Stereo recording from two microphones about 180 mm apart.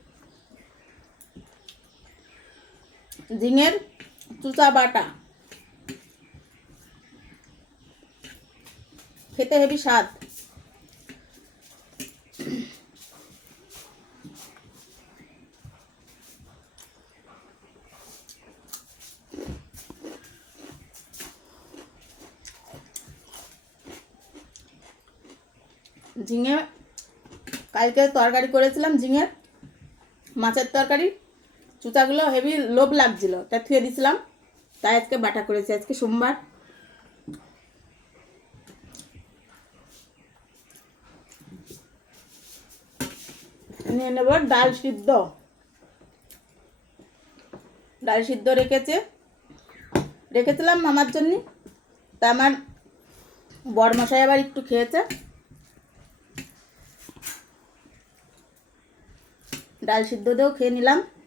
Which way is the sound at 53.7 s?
20° right (ahead or behind).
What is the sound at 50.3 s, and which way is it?
A woman's voice, 20° right (ahead or behind).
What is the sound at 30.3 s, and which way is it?
A woman's voice, 20° right (ahead or behind).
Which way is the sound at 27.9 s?
25° right (ahead or behind).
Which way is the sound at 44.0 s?
25° right (ahead or behind).